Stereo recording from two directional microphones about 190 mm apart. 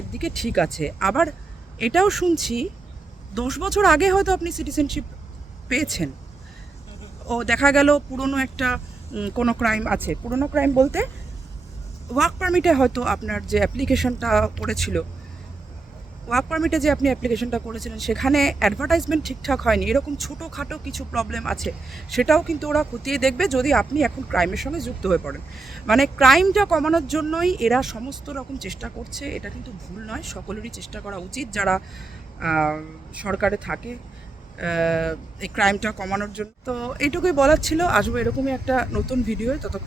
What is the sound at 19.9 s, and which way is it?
Speech, centre (ahead or behind).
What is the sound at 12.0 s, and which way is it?
Speech, centre (ahead or behind).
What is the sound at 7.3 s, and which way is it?
Speech, centre (ahead or behind).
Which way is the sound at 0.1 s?
Centre (ahead or behind).